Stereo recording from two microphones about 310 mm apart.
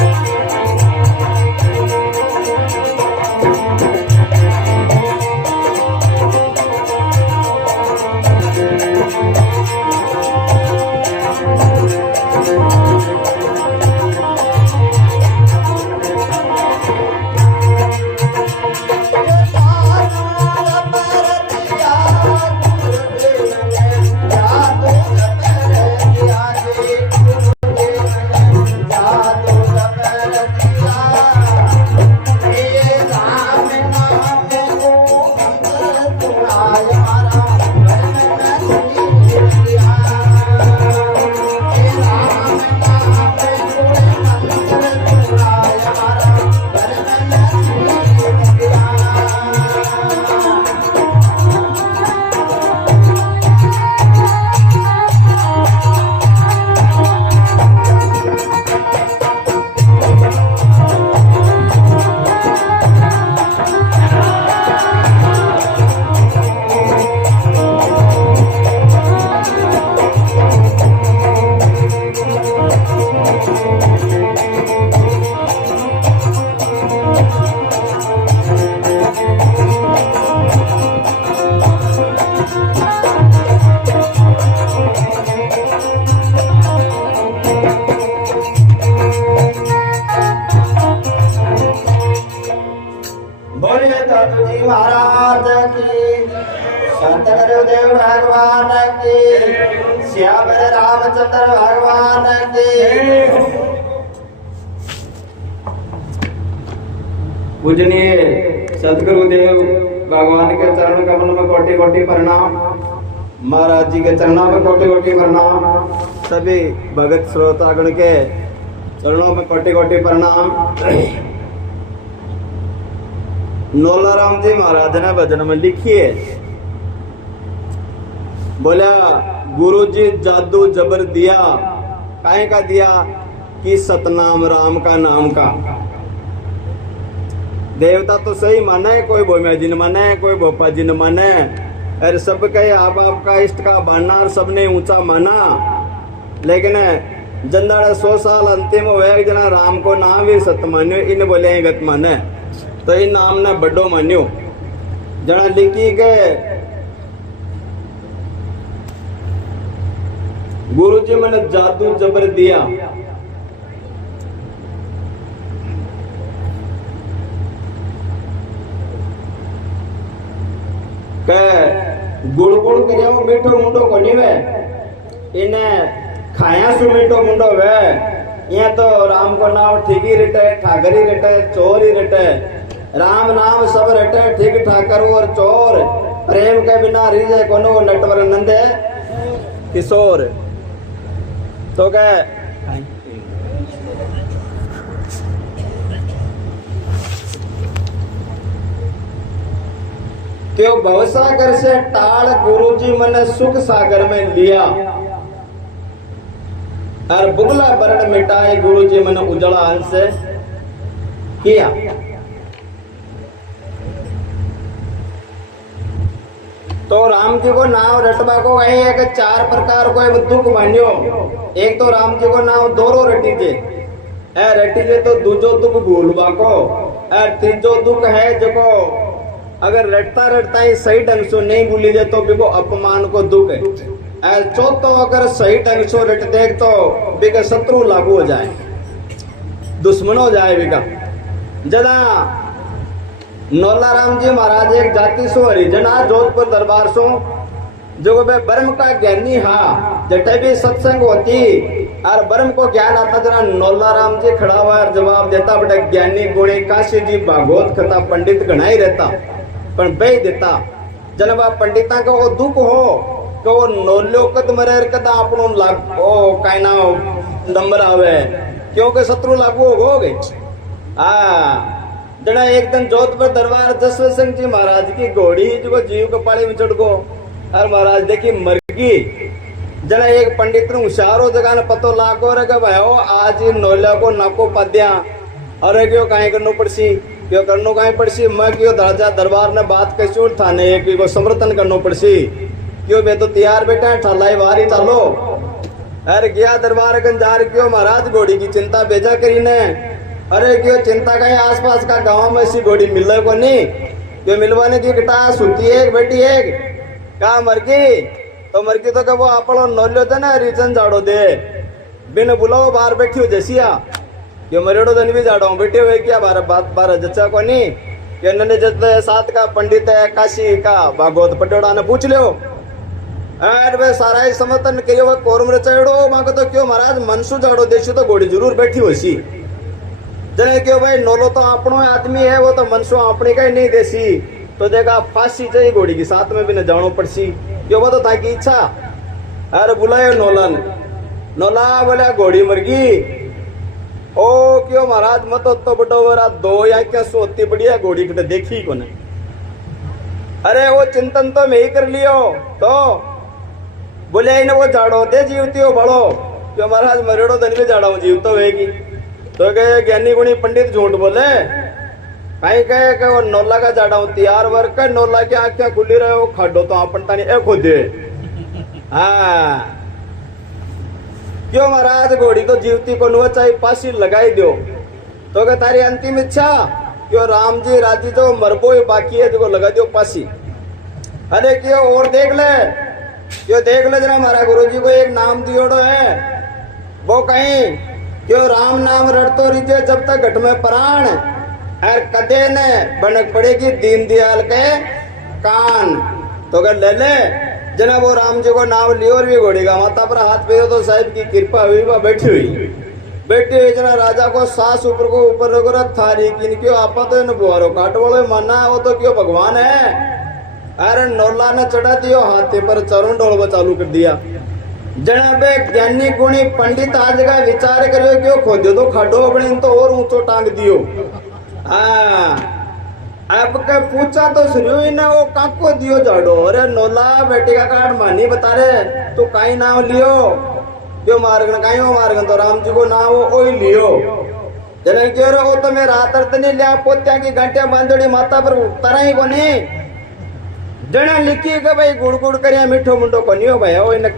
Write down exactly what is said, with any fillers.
महाराज की, संत गुरुदेव भगवान की, श्याम रामचंद्र भगवान की। पूजनीय सदगुरुदेव भगवान के चरण कमल में कोटि कोटि प्रणाम। महाराज जी के चरणों में कोटि कोटि प्रणाम। सभी भगत श्रोतागण के चरणों में कोटि कोटि प्रणाम। नौलाराम जी महाराज ने भजन में लिखी है, बोला गुरु जी जादू जबर दिया, काहे का दिया कि सतनाम राम का नाम का। देवता तो सही माने, कोई भोम्या जी ने माने, कोई भोपा जी ने माने, अरे सब कहे आप आपका इष्ट का बाना, सबने ऊंचा माना। लेकिन जंदाड़ा सौ साल अंतिम हुए जना राम को नाम भी सत्य मान्यो, इन बोले गत माने, तो इन नाम ने बड़ो मान्यो। जना लिखी के गुरु जी मैंने जादू जबर दिया, गुड़ गुड़ करिया मीठो मुंडो कोनी वे, इन्हें खाया सु मीठो मुंडो वे। ये तो राम को नाम ठीक ही रटे, ठाकरी रटे, चोर ही रटे। राम नाम सब रटे, ठीक ठाकर और चोर। प्रेम के बिना रिजे कोनो नटवर नंदे किशोर। तो क्या क्यों भवसागर से टाल गुरु जी मैंने सुख सागर में लिया, और बुगला बरण मिटाए गुरु जी मैंने उजड़ा अंश से किया। तो राम जी को नाम रटबा को कही है कि चार प्रकार को दुख मान्यो। एक तो राम जी को नाम दोरो रटी जे, ए रटी जे तो दूजो दुख भूलवा को, और तीजो दुख है जो अगर रटता रटता ही सही ढंग से नहीं बोली जाए तो बिको अपमान को दुख है। चौथो अगर सही ढंग से रट दे तो बिका शत्रु लागू हो जाए, दुश्मन हो जाए बिका। जदा नौलाराम जी महाराज एक जाति सो हरिजना जोधपुर दरबार सो जो वे ब्रह्म का ज्ञानी हा, जटे भी सत्संग होती और ब्रह्म को ज्ञान आता जरा नौलाराम जी खड़ा हुआ और जवाब देता, बेटा ज्ञानी गुणी काशी जी भागवत कथा पंडित घना ही रहता पर बह देता। जनवा पंडिता का वो दुख हो कि वो नौलो कद मरे कदा अपनों लाग ओ कायना नंबर आवे क्योंकि शत्रु लागू हो गए। हाँ जना एक दिन जोधपुर दरबार जसवंत सिंह जी महाराज की घोड़ी जो जीव के पाले में चढ़ गो और महाराज देखी मरगी। जना एक पंडित ने होशियारो जगह ने पतो लागो रे के भाई आज नौला को नाको पद्या और क्यों काहे करनो पड़सी क्यों करनो काहे पड़सी मैं क्यों राजा दरबार ने बात कही उठ थाने को समर्थन करनो पड़सी क्यों मैं तो तैयार बेटा है ठालाई वारी चालो। अरे गया दरबार गंजार क्यों महाराज घोड़ी की चिंता भेजा करी ने। अरे क्यों चिंता का आसपास का गांव में ऐसी घोड़ी मिले को नहीं क्यों मिलवाने की किटा सुती एक बेटी एक कहा मरकी तो मरकी तो वो आपड़ो नौलो थे ना रिचन जाड़ो दे बिन बुलाओ बाहर बैठी हो जैसिया क्यों मरेड़ो दिन भी जाड़ो बैठे हुए क्या बारह बात बारह जच्चा को नहीं कि नन्हे जते साथ का पंडित है काशी का भागवत पटोड़ा ने पूछ लो। अरे वे सारा ही समर्थन करियो वो कोरम रचाड़ो मांगो तो क्यों महाराज मनसू जाड़ो देशो तो घोड़ी जरूर बैठी हो सी जने क्यों भाई नौलो तो अपनो आदमी है वो तो मनसू अपने का ही नहीं देसी तो देखा फांसी चाहिए घोड़ी के साथ में भी न जानो पड़सी क्यों वो तो था की इच्छा। अरे बुलायो नौलन नौला बोले घोड़ी मरगी ओ क्यों महाराज मत तो बड़ो बड़ा दो या क्या सोती बढ़िया घोड़ी कटे देखी को नहीं। अरे वो चिंतन तो मैं ही कर लियो तो बोले इन्हें वो जाड़ो दे जीवती हो बड़ो क्यों महाराज मरेड़ो दिन भी जाड़ा जीव तो होगी तो कहे ज्ञानी गुणी पंडित झूठ बोले कहीं कहे कि वो नौला का जाड़ा तैयार वर्ग कर नौला की आंखें खुली रहे वो खाडो तो आप पंटा नहीं खुद हाँ क्यों महाराज घोड़ी तो जीवती को नुआ चाहिए फांसी लगाई दो तो क्या तारी अंतिम इच्छा क्यों राम जी राजी जो मरबो बाकी है जो लगा दो फांसी। अरे क्यों और देख ले क्यों देख ले जना हमारा गुरु जी को एक नाम दियोड़ो है वो कहीं क्यों राम नाम रटतो रिजे जब तक घट में प्राण और कदे ने बनक पड़ेगी दीन दयाल के कान तो अगर ले ले जना वो राम जी को नाम लियो और भी घोड़ेगा माता पर हाथ फेरो तो साहिब की कृपा हुई वह बैठी हुई बैठी हुई जना राजा को सास ऊपर को ऊपर रखो थारी किन क्यों आपा तो इन बुआरो काट वाले माना वो तो क्यों भगवान है। अरे नौला ने चढ़ा दियो हाथे पर चरण डोलवा चालू कर दिया। जना बे ज्ञानी गुणी पंडित आज का विचार करियो क्यों खोदो तो खाडो अपने तो और ऊंचो टांग दियो। हाँ अब के पूछा तो सुनियो ही ना वो काको दियो जाड़ो। अरे नौला बेटे का कार्ड मानी बता रहे तो काई नाम लियो क्यों मार्गन काई हो मार्गन तो राम जी को नाम वो ओई लियो जने क्यों रे वो तो मैं रात अर्थ नहीं लिया पोत्या की घंटिया बांधड़ी माता पर तरह ही को नहीं जना लिखी के भाई गुड़ गुड़ करिया मीठो मुंडो को नहीं हो भाई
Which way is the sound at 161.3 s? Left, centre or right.
Right.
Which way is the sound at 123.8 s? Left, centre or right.
Right.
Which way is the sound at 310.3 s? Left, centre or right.
Right.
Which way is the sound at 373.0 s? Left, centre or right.
Right.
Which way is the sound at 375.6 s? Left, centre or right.
Centre.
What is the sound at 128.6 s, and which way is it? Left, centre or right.
A man's voice, right.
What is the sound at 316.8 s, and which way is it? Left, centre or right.
A man's voice, centre.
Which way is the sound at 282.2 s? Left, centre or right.
Centre.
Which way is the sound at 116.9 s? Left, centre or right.
Right.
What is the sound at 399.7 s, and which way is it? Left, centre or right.
A man's voice, right.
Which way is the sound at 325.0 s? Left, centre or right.
Right.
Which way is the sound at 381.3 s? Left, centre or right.
Centre.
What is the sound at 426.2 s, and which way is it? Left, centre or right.
A man's voice, right.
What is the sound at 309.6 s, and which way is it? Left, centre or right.
A man's voice, centre.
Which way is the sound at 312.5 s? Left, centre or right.
Centre.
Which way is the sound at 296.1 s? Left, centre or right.
Centre.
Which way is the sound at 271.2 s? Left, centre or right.
Centre.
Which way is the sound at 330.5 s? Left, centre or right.
Centre.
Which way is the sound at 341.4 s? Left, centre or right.
Right.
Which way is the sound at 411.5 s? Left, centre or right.
Centre.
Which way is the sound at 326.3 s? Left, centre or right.
Right.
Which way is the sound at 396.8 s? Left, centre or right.
Centre.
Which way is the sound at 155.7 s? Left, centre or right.
Right.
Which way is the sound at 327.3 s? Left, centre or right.
Right.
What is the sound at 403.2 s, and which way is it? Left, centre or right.
A man's voice, centre.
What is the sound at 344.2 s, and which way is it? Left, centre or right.
A man's voice, right.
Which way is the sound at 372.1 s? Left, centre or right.
Centre.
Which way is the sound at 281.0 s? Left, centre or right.
Right.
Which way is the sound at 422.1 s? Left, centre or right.
Right.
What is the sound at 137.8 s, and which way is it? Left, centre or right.
A man's voice, right.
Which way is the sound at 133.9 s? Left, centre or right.
Right.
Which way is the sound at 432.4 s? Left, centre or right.
Right.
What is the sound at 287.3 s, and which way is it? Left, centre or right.
A man's voice, right.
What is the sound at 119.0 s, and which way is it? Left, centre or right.
A man's voice, right.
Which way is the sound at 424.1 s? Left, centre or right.
Centre.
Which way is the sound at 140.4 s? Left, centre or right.
Right.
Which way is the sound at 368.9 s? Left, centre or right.
Right.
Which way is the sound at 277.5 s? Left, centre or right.
Centre.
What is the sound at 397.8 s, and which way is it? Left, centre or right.
A man's voice, centre.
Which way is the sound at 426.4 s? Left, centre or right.
Centre.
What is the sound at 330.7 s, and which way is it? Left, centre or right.
A man's voice, right.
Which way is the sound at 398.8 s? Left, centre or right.
Right.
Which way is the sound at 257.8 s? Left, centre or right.
Centre.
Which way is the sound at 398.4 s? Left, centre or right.
Centre.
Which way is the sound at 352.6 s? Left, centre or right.
Right.